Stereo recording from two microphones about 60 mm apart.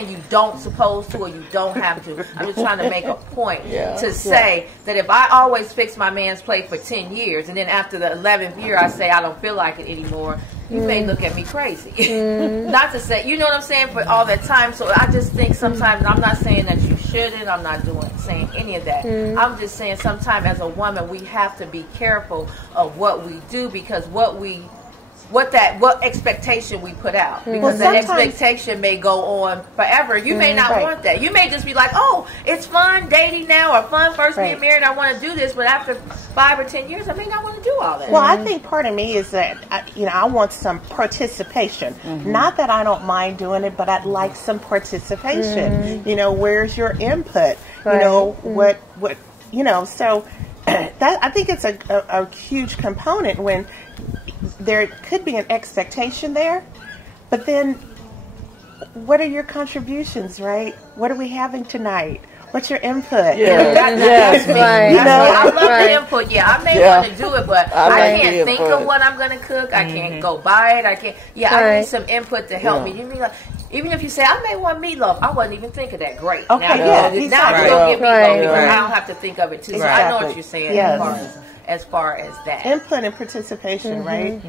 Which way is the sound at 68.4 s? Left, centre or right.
Right.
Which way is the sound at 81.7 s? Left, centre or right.
Right.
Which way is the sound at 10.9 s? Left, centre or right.
Right.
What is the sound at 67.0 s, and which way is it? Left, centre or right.
A woman's voice, right.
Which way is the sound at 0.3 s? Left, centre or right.
Right.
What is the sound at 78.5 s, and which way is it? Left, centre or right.
A woman's voice, right.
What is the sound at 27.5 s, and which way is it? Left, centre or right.
A woman's voice, right.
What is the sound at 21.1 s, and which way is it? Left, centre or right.
A woman's voice, right.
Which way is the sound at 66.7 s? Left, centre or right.
Right.